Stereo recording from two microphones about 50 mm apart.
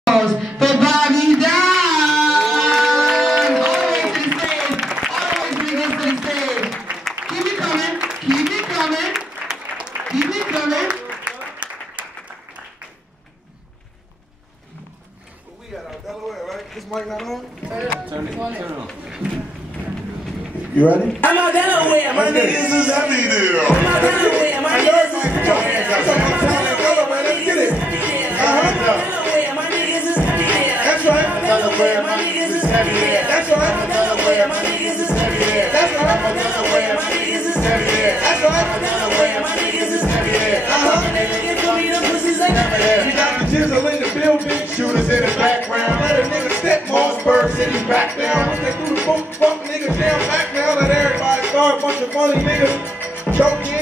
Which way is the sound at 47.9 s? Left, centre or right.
Right.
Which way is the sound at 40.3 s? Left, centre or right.
Right.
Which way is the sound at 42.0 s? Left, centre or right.
Right.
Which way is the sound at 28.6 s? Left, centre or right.
Right.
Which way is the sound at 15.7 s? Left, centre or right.
Centre.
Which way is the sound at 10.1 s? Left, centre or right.
Centre.